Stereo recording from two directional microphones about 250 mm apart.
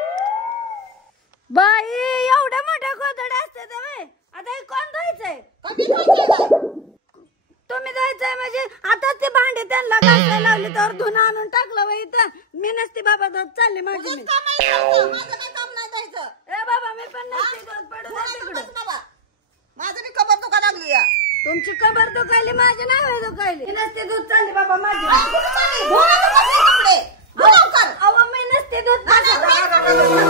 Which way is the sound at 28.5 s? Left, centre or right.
Right.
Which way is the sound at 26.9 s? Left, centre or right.
Centre.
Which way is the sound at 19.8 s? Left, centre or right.
Right.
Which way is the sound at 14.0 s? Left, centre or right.
Right.